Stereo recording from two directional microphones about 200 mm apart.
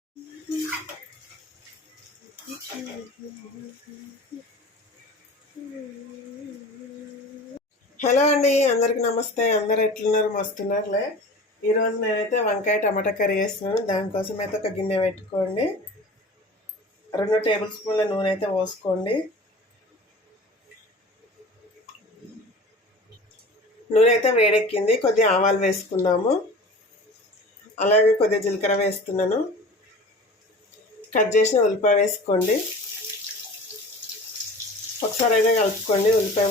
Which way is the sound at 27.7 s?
30° left (ahead or behind).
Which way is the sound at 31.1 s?
35° left (ahead or behind).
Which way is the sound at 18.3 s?
25° left (ahead or behind).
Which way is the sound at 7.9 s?
35° left (ahead or behind).